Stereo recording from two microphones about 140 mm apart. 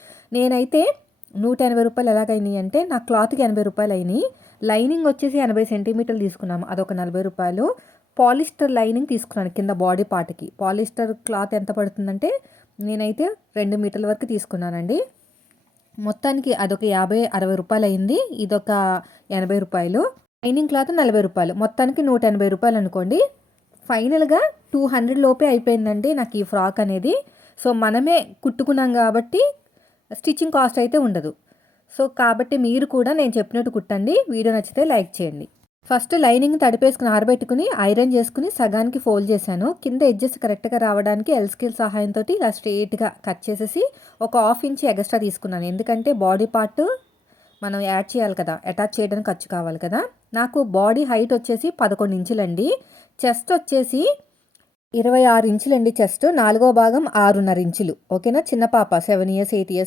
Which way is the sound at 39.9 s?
20° left (ahead or behind).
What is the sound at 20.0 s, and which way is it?
A woman's voice, 20° left (ahead or behind).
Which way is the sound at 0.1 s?
15° left (ahead or behind).